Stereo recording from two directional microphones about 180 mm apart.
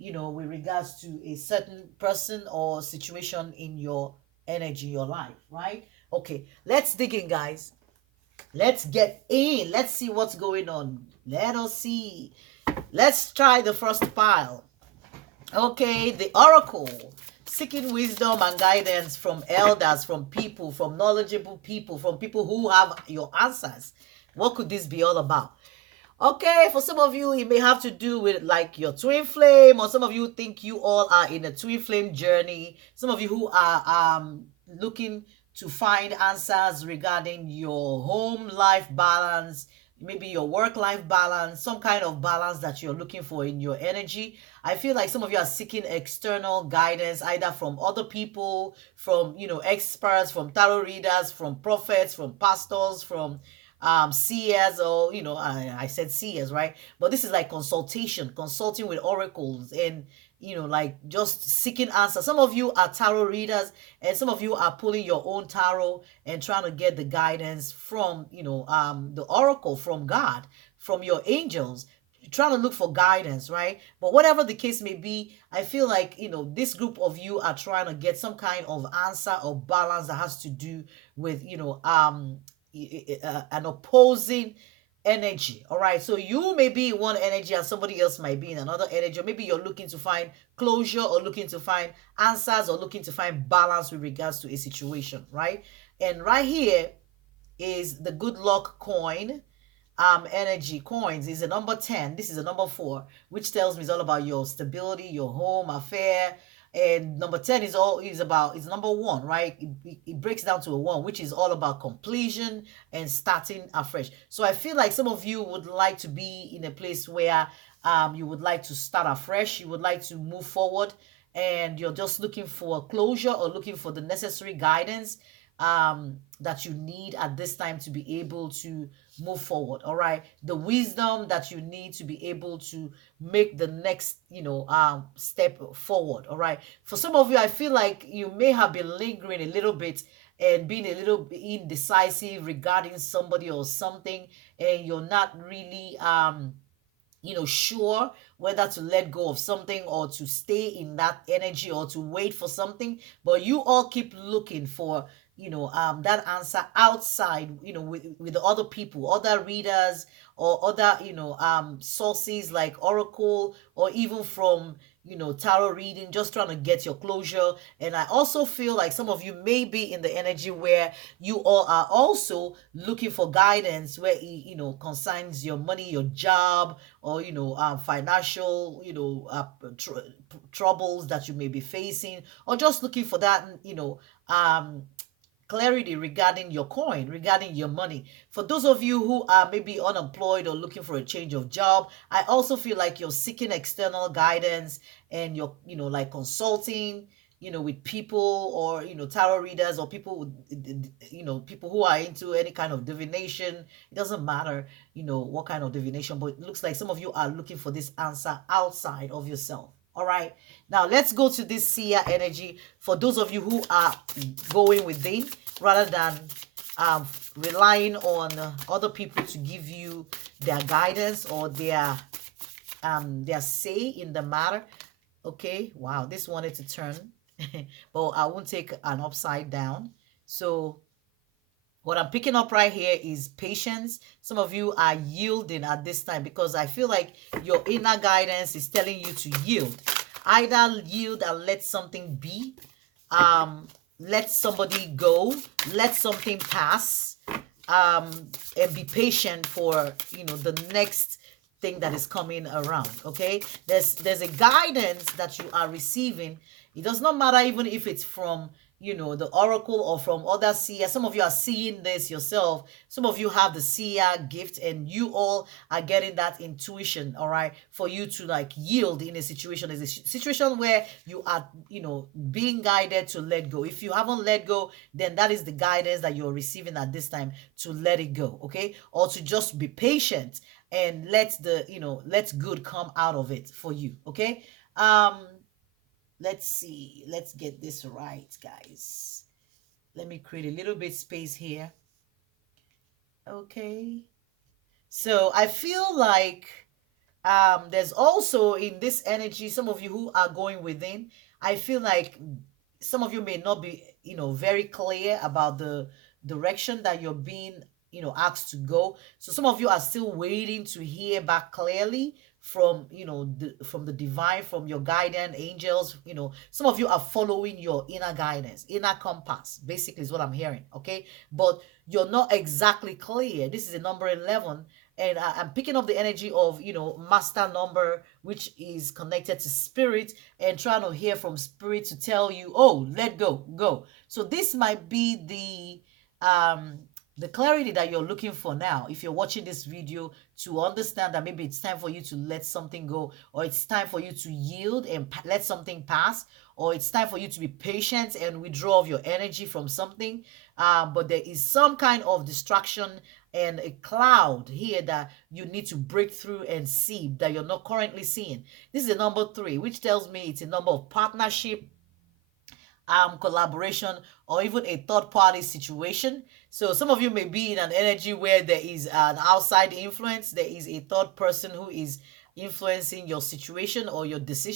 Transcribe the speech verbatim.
you know, with regards to a certain person or situation in your energy, your life, right? Okay, let's dig in, guys. Let's get in. Let's see what's going on. Let us see. Let's try the first pile. Okay, the Oracle. Seeking wisdom and guidance from elders, from people, from knowledgeable people, from people who have your answers. What could this be all about? Okay, for some of you, it may have to do with like your twin flame, or some of you think you all are in a twin flame journey. Some of you who are um, looking to find answers regarding your home life balance, maybe your work-life balance, some kind of balance that you're looking for in your energy. I feel like some of you are seeking external guidance, either from other people, from, you know, experts, from tarot readers, from prophets, from pastors, from um, seers, or, you know, I, I said seers, right? But this is like consultation, consulting with oracles, and, you know, like just seeking answers. Some of you are tarot readers, and some of you are pulling your own tarot and trying to get the guidance from, you know, um, the oracle, from God, from your angels, trying to look for guidance, right? But whatever the case may be, I feel like, you know, this group of you are trying to get some kind of answer or balance that has to do with, you know, um, uh, an opposing energy. All right, so you may be in one energy and somebody else might be in another energy, or maybe you're looking to find closure, or looking to find answers, or looking to find balance with regards to a situation, right? And right here is the good luck coin. Um, energy coins is a number ten. This is a number four, which tells me it's all about your stability, your home affair. And number ten is all is about is number one, right? It, it, it breaks down to a one, which is all about completion and starting afresh. So I feel like some of you would like to be in a place where um you would like to start afresh, you would like to move forward, and you're just looking for closure or looking for the necessary guidance um that you need at this time to be able to move forward. All right, the wisdom that you need to be able to make the next, you know, um step forward. All right, for some of you, I feel like you may have been lingering a little bit and being a little bit indecisive regarding somebody or something, and you're not really um you know, sure whether to let go of something or to stay in that energy or to wait for something. But you all keep looking for, you know, um, that answer outside, you know, with, with the other people, other readers, or other, you know, um, sources like Oracle, or even from, you know, tarot reading, just trying to get your closure. And I also feel like some of you may be in the energy where you all are also looking for guidance where it, you know, concerns your money, your job, or, you know, um, financial, you know, uh, tr troubles that you may be facing, or just looking for that, you know, um, clarity regarding your coin, regarding your money. For those of you who are maybe unemployed or looking for a change of job, I also feel like you're seeking external guidance, and you're, you know, like consulting, you know, with people, or, you know, tarot readers, or people with you know, people who are into any kind of divination, it doesn't matter, you know, what kind of divination, but it looks like some of you are looking for this answer outside of yourself. All right, now let's go to this seer energy for those of you who are going within rather than um, relying on uh, other people to give you their guidance or their um, their say in the matter. Okay, wow, this wanted to turn, but I won't take an upside down. So what I'm picking up right here is patience. Some of you are yielding at this time because I feel like your inner guidance is telling you to yield. Either yield and let something be, um, let somebody go, let something pass, um, and be patient for, you know, the next thing that is coming around. Okay, there's there's a guidance that you are receiving. It does not matter even if it's from, you know, the oracle or from other seers. Some of you are seeing this yourself. Some of you have the seer gift and you all are getting that intuition, all right, for you to like yield in a situation. There's a situation where you are, you know, being guided to let go. If you haven't let go, then that is the guidance that you're receiving at this time to let it go, okay? Or to just be patient and let the, you know, let good come out of it for you, okay? Um, Let's see. Let's get this right, guys. Let me create a little bit space here. Okay. So I feel like um, there's also in this energy, some of you who are going within, I feel like some of you may not be, you know, very clear about the direction that you're being, you know, asked to go. So some of you are still waiting to hear back clearly from, you know, the, from the divine, from your guardian angels. You know, some of you are following your inner guidance, inner compass, basically is what I'm hearing, okay? But you're not exactly clear. This is a number eleven, and I, I'm picking up the energy of, you know, master number, which is connected to spirit, and trying to hear from spirit to tell you, oh, let go, go. So this might be the um the clarity that you're looking for now, if you're watching this video, to understand that maybe it's time for you to let something go, or it's time for you to yield and let something pass, or it's time for you to be patient and withdraw of your energy from something. Uh, but there is some kind of distraction and a cloud here that you need to break through and see that you're not currently seeing. This is a number three, which tells me it's a number of partnership, um, collaboration, or even a third-party situation. So some of you may be in an energy where there is an outside influence. There is a third person who is influencing your situation or your decision.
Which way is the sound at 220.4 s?
35° right (ahead or behind).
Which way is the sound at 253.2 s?
30° right (ahead or behind).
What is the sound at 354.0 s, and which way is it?
Speech, 40° right (ahead or behind).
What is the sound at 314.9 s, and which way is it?
Speech, 40° right (ahead or behind).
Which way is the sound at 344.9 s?
35° right (ahead or behind).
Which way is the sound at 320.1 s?
40° right (ahead or behind).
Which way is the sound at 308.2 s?
40° right (ahead or behind).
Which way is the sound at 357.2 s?
40° right (ahead or behind).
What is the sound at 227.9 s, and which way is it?
Speech, 35° right (ahead or behind).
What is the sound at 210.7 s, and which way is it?
Speech, 35° right (ahead or behind).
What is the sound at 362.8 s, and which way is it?
Speech, 35° right (ahead or behind).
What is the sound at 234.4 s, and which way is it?
Speech, 35° right (ahead or behind).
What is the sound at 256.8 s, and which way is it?
Speech, 40° right (ahead or behind).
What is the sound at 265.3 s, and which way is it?
Speech, 35° right (ahead or behind).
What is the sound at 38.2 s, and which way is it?
Speech, 40° right (ahead or behind).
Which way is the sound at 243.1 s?
30° right (ahead or behind).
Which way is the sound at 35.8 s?
40° right (ahead or behind).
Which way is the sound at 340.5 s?
35° right (ahead or behind).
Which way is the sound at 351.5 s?
35° right (ahead or behind).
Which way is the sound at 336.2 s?
35° right (ahead or behind).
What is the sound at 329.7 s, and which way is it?
Speech, 30° right (ahead or behind).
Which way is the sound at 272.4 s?
35° right (ahead or behind).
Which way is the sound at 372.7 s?
40° right (ahead or behind).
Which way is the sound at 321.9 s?
40° right (ahead or behind).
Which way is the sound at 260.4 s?
40° right (ahead or behind).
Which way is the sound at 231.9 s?
35° right (ahead or behind).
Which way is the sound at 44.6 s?
40° right (ahead or behind).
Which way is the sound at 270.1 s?
40° right (ahead or behind).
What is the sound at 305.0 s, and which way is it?
Speech, 35° right (ahead or behind).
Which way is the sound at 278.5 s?
40° right (ahead or behind).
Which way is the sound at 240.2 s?
30° right (ahead or behind).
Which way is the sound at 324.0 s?
40° right (ahead or behind).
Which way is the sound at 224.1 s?
35° right (ahead or behind).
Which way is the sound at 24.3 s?
30° right (ahead or behind).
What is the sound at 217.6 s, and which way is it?
Speech, 35° right (ahead or behind).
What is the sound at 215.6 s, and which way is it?
Speech, 35° right (ahead or behind).